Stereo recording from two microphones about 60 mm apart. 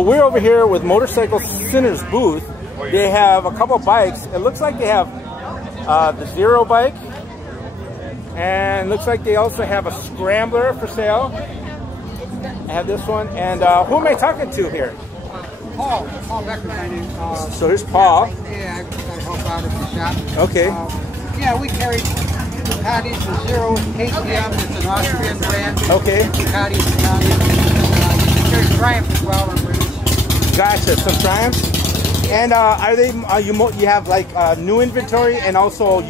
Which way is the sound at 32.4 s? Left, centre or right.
Left.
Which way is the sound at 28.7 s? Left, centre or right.
Centre.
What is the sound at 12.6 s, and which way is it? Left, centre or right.
Speech, left.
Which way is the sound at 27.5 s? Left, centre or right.
Centre.